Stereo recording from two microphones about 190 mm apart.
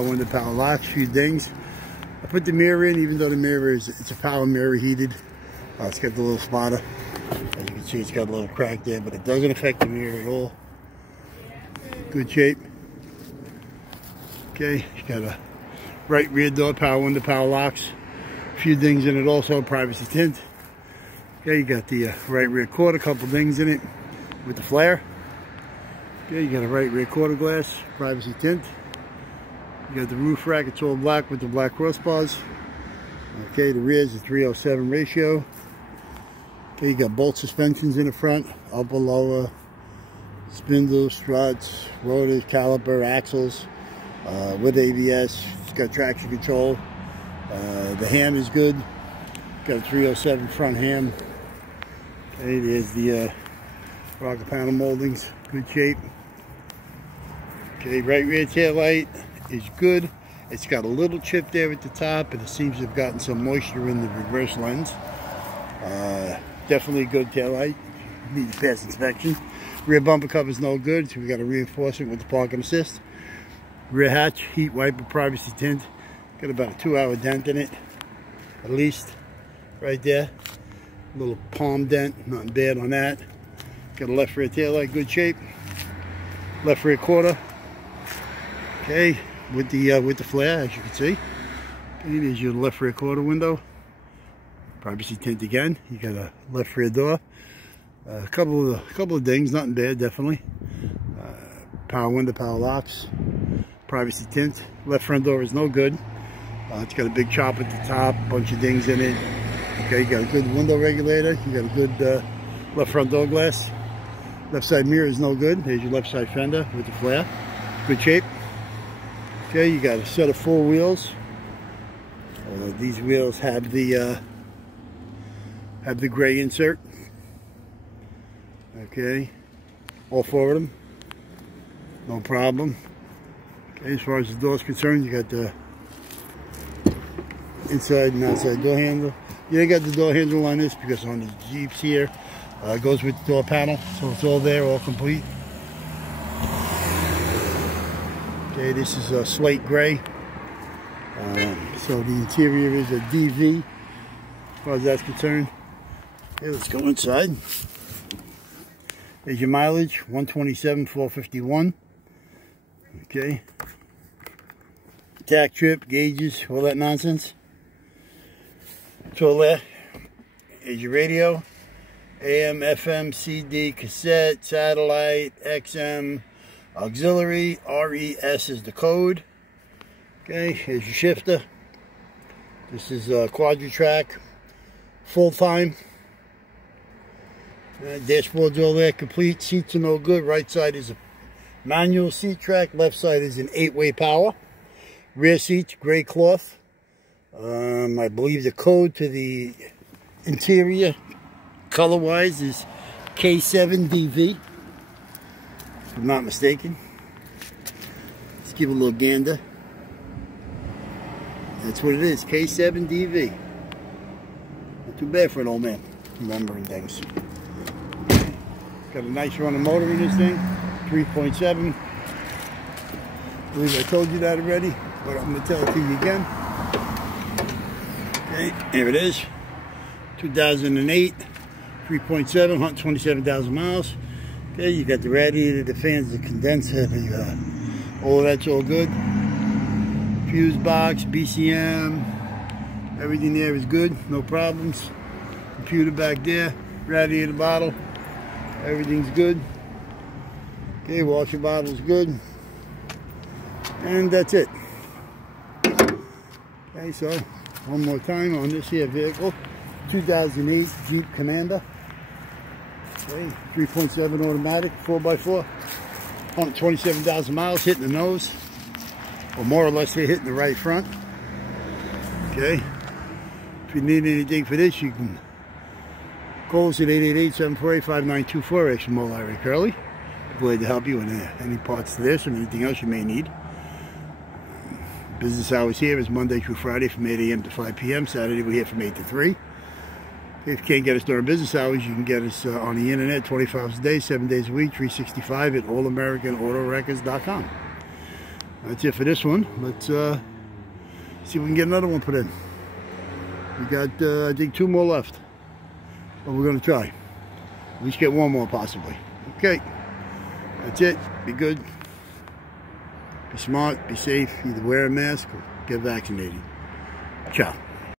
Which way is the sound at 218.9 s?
Centre (ahead or behind).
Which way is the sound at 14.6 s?
5° right (ahead or behind).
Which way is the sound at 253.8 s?
10° right (ahead or behind).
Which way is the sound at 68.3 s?
15° right (ahead or behind).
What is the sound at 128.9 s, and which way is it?
Speech, 5° right (ahead or behind).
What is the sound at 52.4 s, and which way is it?
Speech, 10° right (ahead or behind).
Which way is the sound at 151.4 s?
15° right (ahead or behind).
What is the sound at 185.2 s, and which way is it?
Speech, 10° right (ahead or behind).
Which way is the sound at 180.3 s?
10° right (ahead or behind).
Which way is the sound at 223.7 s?
15° right (ahead or behind).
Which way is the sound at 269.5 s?
5° right (ahead or behind).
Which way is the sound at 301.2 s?
5° right (ahead or behind).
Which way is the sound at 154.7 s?
10° right (ahead or behind).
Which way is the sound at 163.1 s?
10° right (ahead or behind).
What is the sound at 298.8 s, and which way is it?
Speech, 5° left (ahead or behind).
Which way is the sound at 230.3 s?
5° right (ahead or behind).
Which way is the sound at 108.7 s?
70° right (ahead or behind).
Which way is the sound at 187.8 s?
10° right (ahead or behind).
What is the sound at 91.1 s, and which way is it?
Vehicle, 70° right (ahead or behind).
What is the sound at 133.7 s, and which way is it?
Speech, 10° right (ahead or behind).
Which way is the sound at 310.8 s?
Centre (ahead or behind).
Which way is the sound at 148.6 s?
5° right (ahead or behind).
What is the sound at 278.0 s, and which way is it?
Speech, centre (ahead or behind).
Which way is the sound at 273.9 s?
Centre (ahead or behind).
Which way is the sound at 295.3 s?
5° right (ahead or behind).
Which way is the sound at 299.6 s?
25° left (ahead or behind).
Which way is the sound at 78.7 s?
Centre (ahead or behind).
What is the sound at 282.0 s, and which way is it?
Speech, 10° right (ahead or behind).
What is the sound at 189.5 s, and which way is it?
Speech, 10° left (ahead or behind).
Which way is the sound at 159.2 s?
10° right (ahead or behind).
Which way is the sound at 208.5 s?
25° right (ahead or behind).